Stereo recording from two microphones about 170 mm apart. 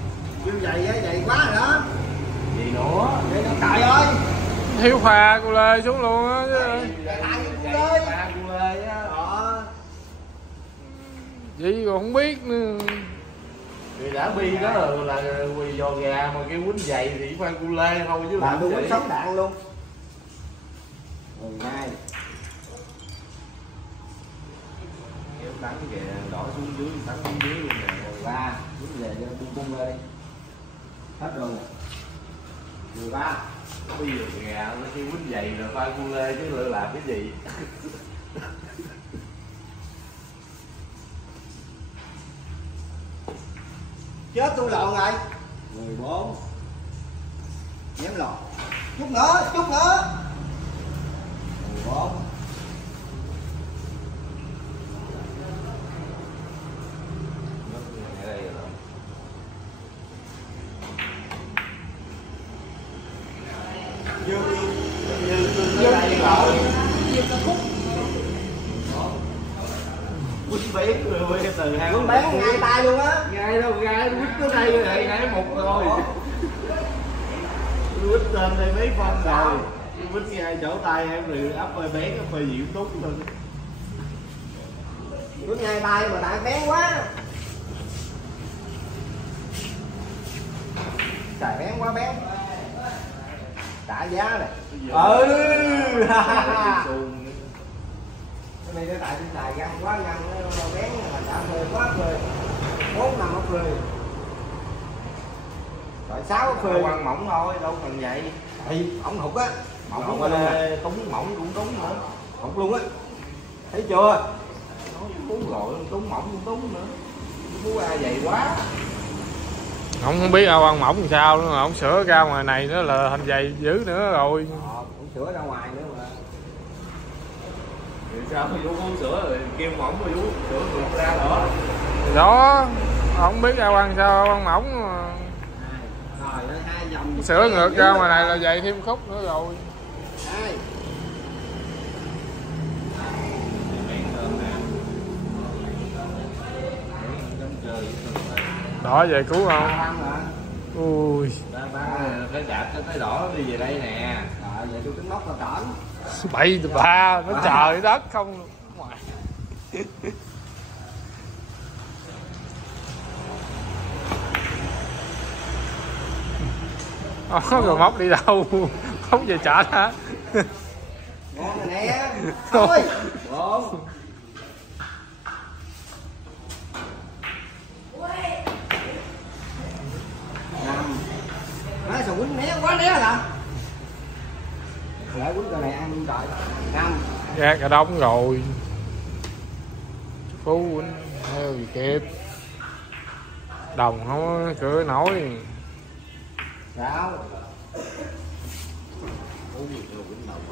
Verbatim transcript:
Kêu vậy á, vậy quá rồi đó. Gì nữa? Vậy đâu trời ơi. Thiếu pha cu lê xuống luôn á chứ. Thả cu lê. Pha cu lê á. Ờ. Chị còn không biết nữa. Thì đã bi đó là, là quỳ giò gà mà kêu quýnh giày thì pha cu lê thôi chứ làm tôi quýnh sống đạn luôn. mười hai. Kéo tắn kìa, đỏ xuống dưới, tắn xuống dưới luôn nè. mười ba. Quýnh về cho bung bung lên đi. Hết rồi nè. mười ba. Bây giờ gà nó kêu quýnh giày rồi pha cu lê chứ lỡ làm cái gì. Chết tôi lộn rồi. mười bốn. Nhém lộn. Chút nữa, chút nữa. mười bốn. Ở đây rồi. Dư dư dư đây rồi. Dư cái khúc. Quýnh biến rồi từ hai quýnh bán ngay tay luôn á. Ngay đâu ra quýnh tới đây rồi ngay một rồi. Quýnh lên đây mấy phân rồi. Quýnh ngay chỗ tay em rồi ấp hơi bén ấp hơi dịu tút lên. Quýnh ngay tay mà tại bén quá. Trời bén quá bén. Trả giá này. Ừ. Cái này tại trên đài găng quá găng nó bén mà đã phơi quá phơi bốn năm ốc phơi rồi sáu phơi quăng mỏng thôi đâu cần vậy thì ổng hụt á mỏng cũng là túng mỏng cũng túng nữa hụt luôn á thấy chưa túng rồi túng mỏng cũng túng nữa phú ai dày quá ông không biết ao ăn mỏng làm sao nữa mà ông sửa ra ngoài này nữa là hình dày dữ nữa rồi ờ, ông sửa ra ngoài nữa mà sao mà vô không sửa rồi kêu mỏng mà vô sửa ngược ra nữa đó không biết ao ăn sao ao ăn mỏng mà. Rồi hai vòng sửa ngược ra ngoài này là dày thêm khúc nữa rồi hai đỏ về cứu không ui cái đạp cho cái đỏ đi về đây nè rồi vậy tôi tính móc tao trển bảy từ ba nó trời đất không ngoài oh, rồi móc đi đâu móc về chợ hả ngon rồi nè thôi bốn năm nói sao quýnh né quá né hả lại quýnh cái này ăn trời năm ra cả đống rồi phú quýnh theo gì kịp đồng không cửa nổi sao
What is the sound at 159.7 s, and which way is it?
A man's voice, 15° left (ahead or behind).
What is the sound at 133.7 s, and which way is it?
Speech, 15° left (ahead or behind).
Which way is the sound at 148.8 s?
10° left (ahead or behind).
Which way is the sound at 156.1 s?
20° left (ahead or behind).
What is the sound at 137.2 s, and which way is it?
Speech, 20° left (ahead or behind).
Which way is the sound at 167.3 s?
10° left (ahead or behind).